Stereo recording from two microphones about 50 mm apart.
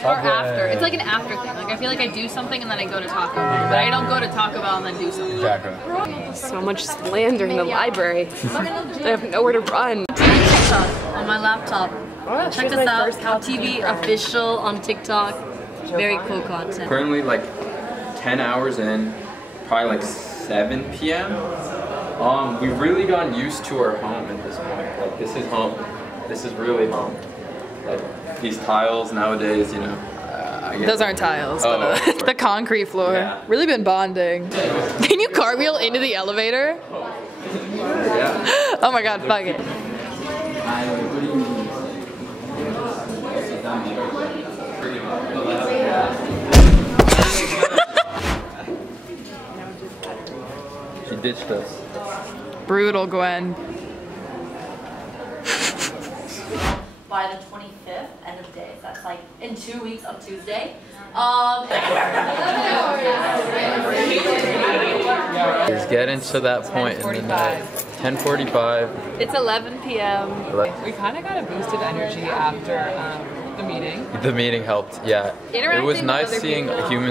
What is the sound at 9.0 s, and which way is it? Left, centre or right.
Speech, centre.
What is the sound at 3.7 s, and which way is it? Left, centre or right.
Speech, centre.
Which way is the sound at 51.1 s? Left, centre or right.
Right.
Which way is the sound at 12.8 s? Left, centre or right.
Centre.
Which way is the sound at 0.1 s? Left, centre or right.
Left.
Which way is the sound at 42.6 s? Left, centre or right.
Centre.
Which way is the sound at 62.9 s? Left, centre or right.
Centre.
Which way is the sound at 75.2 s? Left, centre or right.
Left.